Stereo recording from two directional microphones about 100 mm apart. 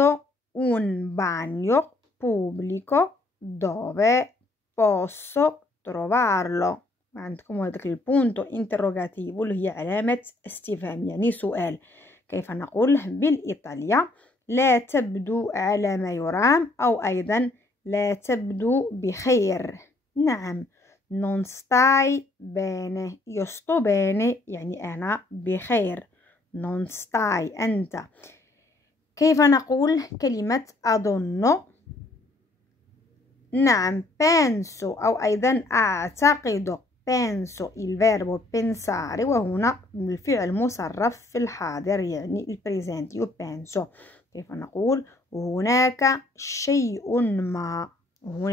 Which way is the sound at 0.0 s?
20° left (ahead or behind).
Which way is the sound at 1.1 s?
30° left (ahead or behind).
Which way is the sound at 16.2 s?
30° left (ahead or behind).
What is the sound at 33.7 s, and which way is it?
Speech, 35° left (ahead or behind).